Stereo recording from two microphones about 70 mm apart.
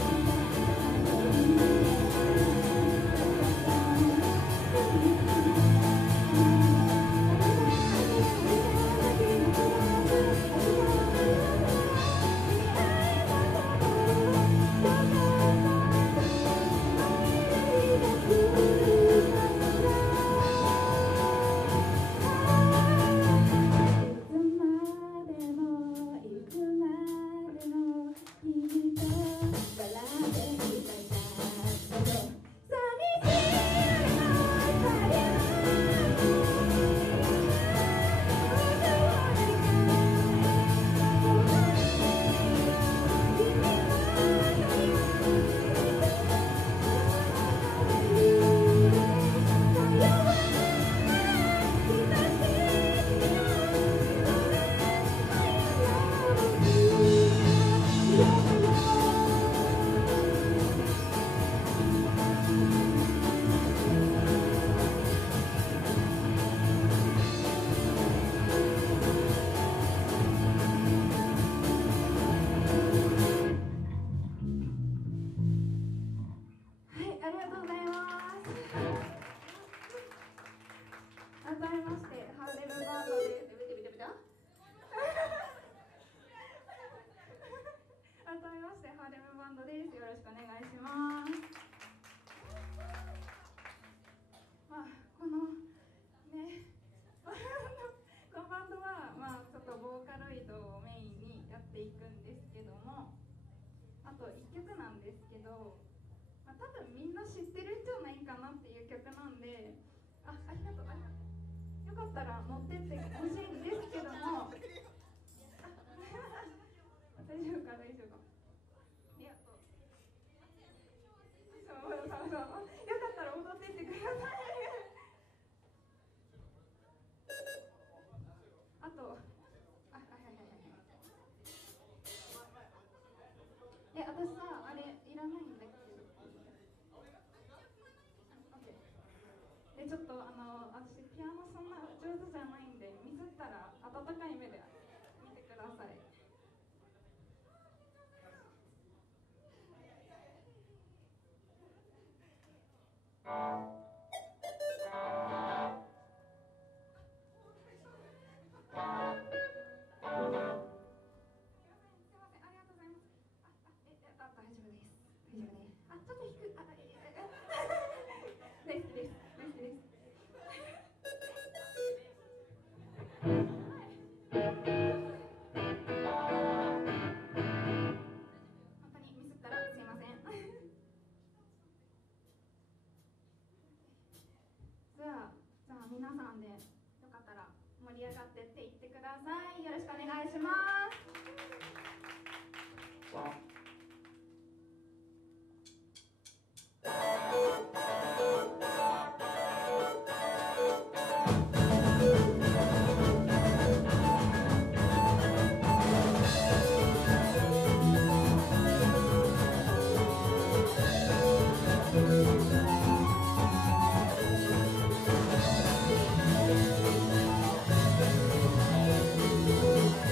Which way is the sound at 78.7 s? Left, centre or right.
Centre.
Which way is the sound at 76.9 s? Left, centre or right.
Right.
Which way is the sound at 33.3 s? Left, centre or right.
Right.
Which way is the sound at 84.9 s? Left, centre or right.
Right.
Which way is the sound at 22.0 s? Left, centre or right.
Centre.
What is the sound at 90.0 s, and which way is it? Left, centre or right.
A woman's voice, right.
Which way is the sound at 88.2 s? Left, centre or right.
Right.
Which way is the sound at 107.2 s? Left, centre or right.
Right.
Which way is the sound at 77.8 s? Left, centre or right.
Centre.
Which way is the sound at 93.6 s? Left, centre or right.
Centre.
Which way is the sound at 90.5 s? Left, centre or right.
Right.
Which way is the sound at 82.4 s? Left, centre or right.
Right.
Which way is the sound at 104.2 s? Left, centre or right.
Right.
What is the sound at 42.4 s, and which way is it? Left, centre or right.
Music, centre.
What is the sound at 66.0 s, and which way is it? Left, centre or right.
Music, centre.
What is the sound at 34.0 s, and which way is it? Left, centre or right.
Music, centre.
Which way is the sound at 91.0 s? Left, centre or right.
Centre.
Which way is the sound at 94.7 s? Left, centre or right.
Right.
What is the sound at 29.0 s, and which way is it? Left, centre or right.
Music, centre.